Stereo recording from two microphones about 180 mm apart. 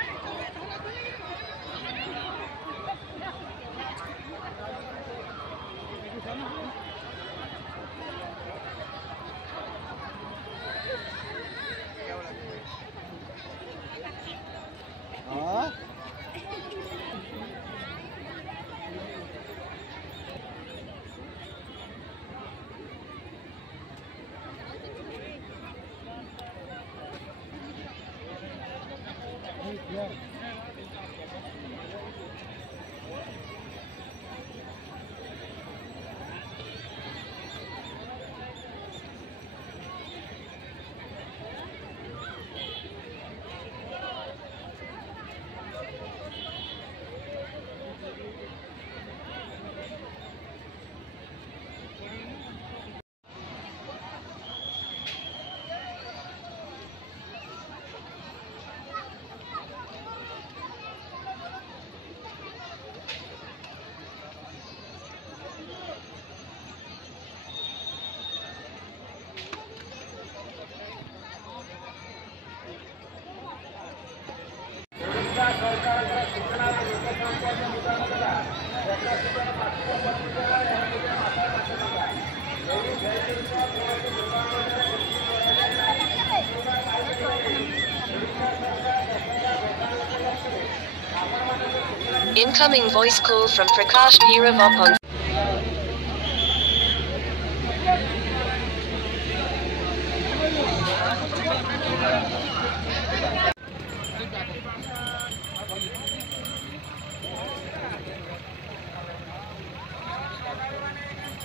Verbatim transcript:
हाँ Incoming voice call from Prakash Nirav.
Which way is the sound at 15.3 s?
25° right (ahead or behind).